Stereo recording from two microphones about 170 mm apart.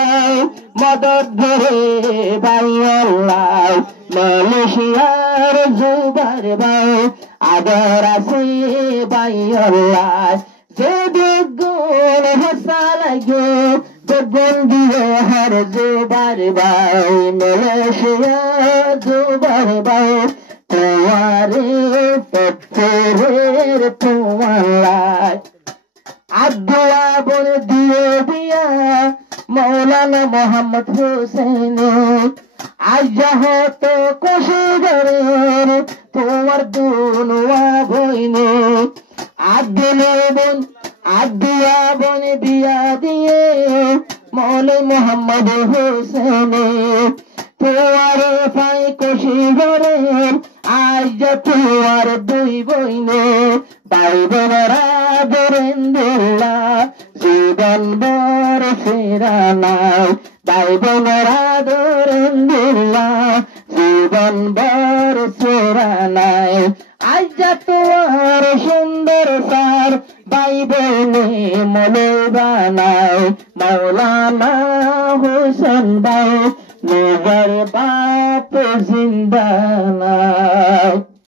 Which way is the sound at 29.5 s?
60° right (ahead or behind).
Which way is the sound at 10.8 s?
55° right (ahead or behind).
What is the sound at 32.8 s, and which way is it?
Music, 55° right (ahead or behind).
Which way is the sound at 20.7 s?
55° right (ahead or behind).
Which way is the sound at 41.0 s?
55° right (ahead or behind).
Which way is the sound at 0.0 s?
55° right (ahead or behind).